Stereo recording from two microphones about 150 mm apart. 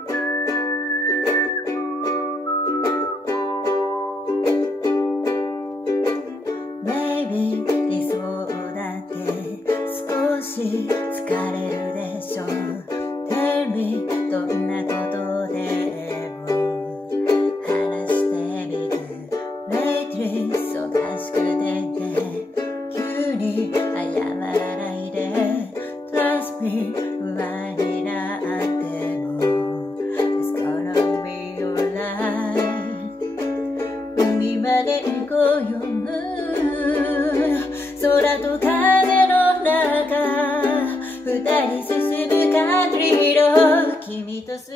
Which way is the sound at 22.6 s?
20° left (ahead or behind).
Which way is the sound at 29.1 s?
20° left (ahead or behind).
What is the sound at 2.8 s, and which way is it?
Music, 20° left (ahead or behind).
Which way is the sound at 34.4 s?
20° left (ahead or behind).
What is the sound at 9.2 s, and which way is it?
Music, 15° left (ahead or behind).